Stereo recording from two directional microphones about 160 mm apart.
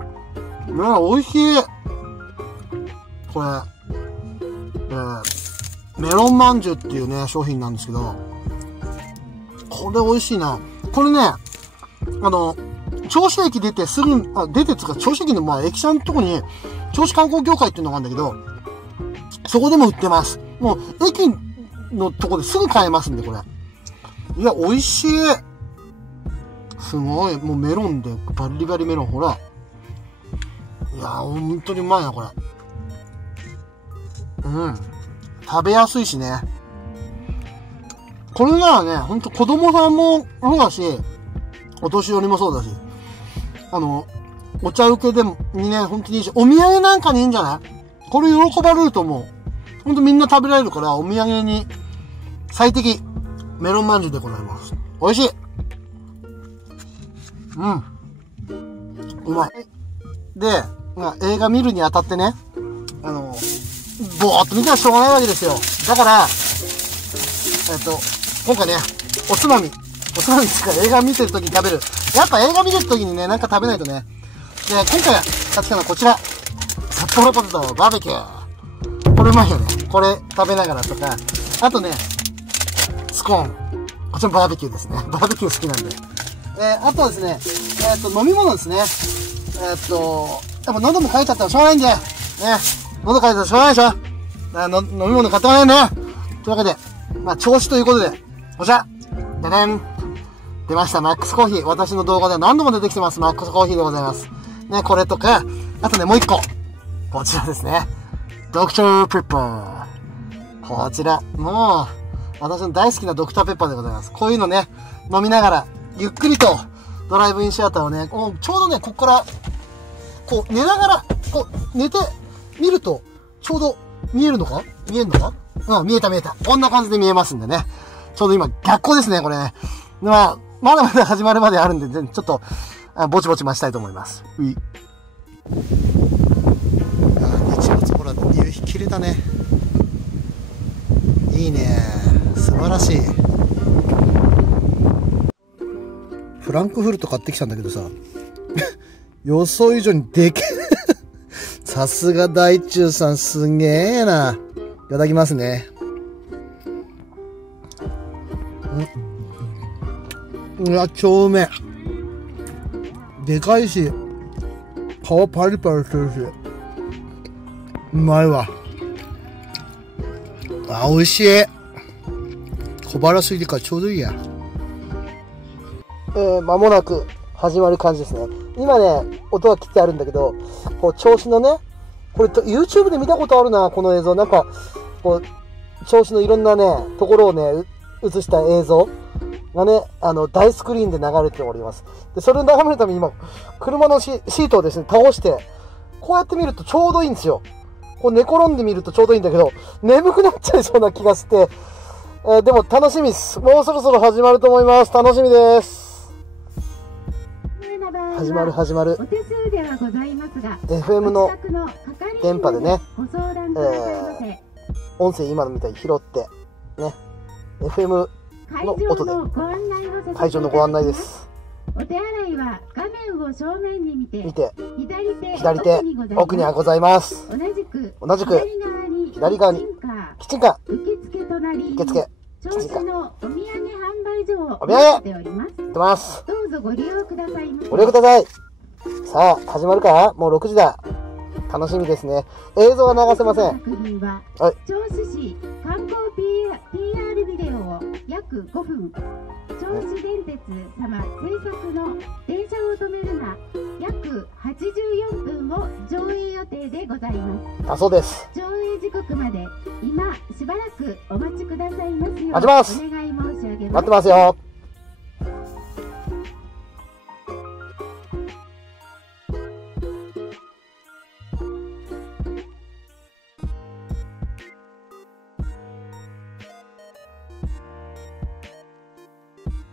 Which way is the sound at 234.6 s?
Centre (ahead or behind).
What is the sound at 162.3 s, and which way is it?
Music, centre (ahead or behind).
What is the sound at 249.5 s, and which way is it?
Speech, centre (ahead or behind).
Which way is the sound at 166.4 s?
Centre (ahead or behind).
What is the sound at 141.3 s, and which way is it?
Music, centre (ahead or behind).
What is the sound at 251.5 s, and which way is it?
Speech, centre (ahead or behind).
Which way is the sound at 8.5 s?
Centre (ahead or behind).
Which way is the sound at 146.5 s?
15° right (ahead or behind).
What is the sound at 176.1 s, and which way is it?
Speech, centre (ahead or behind).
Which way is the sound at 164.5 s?
Centre (ahead or behind).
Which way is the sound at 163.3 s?
20° right (ahead or behind).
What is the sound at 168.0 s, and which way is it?
Speech, 15° right (ahead or behind).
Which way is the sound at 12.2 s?
5° left (ahead or behind).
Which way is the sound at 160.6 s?
15° right (ahead or behind).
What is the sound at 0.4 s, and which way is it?
Music, centre (ahead or behind).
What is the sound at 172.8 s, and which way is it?
Speech, 10° right (ahead or behind).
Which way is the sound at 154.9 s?
15° right (ahead or behind).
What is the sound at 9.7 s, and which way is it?
Speech, 20° left (ahead or behind).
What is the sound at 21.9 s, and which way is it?
Music, 10° right (ahead or behind).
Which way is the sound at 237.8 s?
Centre (ahead or behind).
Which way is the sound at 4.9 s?
15° left (ahead or behind).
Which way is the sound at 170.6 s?
10° right (ahead or behind).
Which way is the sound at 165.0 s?
15° right (ahead or behind).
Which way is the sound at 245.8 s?
Centre (ahead or behind).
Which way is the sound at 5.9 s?
5° left (ahead or behind).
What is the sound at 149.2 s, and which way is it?
Speech, 20° right (ahead or behind).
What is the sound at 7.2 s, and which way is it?
Speech, 20° left (ahead or behind).